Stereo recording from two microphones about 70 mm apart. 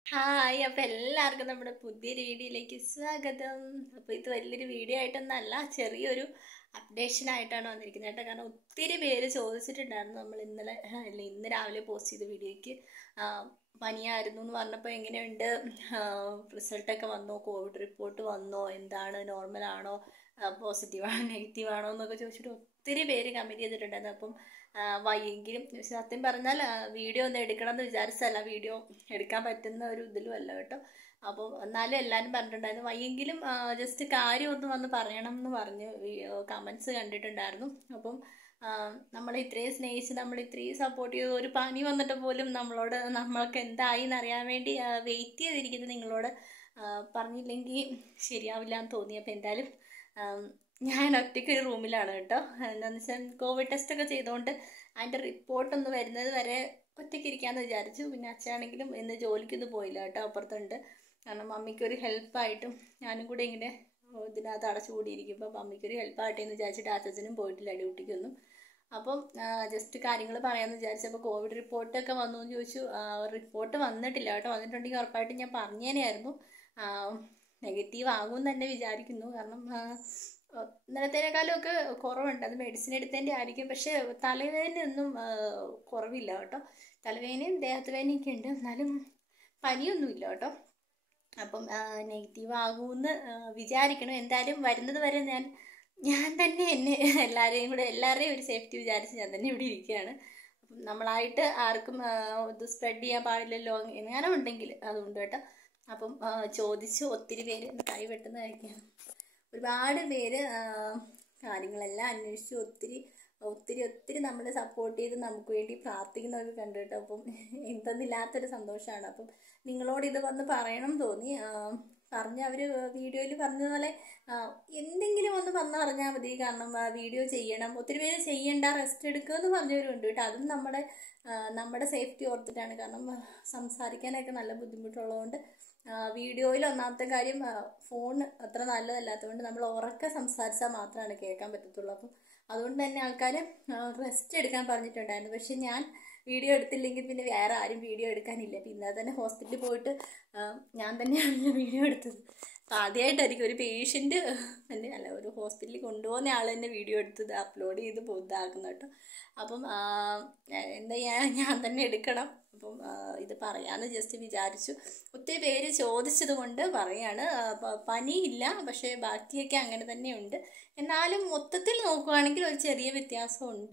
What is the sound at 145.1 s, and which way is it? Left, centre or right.
A woman's voice, left.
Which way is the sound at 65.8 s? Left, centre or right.
Left.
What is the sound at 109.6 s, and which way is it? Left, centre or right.
A woman's voice, left.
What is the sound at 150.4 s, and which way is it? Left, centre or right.
A woman's voice, left.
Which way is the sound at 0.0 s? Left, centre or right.
Left.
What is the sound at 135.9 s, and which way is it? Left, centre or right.
A woman's voice, left.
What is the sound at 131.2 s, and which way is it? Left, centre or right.
A woman's voice, left.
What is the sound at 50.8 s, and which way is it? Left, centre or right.
A woman's voice, left.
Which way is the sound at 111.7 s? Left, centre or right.
Left.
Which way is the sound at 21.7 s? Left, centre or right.
Left.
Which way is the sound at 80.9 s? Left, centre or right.
Left.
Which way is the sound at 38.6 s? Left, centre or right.
Left.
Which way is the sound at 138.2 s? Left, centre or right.
Left.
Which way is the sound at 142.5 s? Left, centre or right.
Left.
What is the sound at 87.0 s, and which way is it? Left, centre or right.
A woman's voice, left.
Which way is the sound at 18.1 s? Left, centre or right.
Left.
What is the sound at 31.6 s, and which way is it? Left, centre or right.
A woman's voice, left.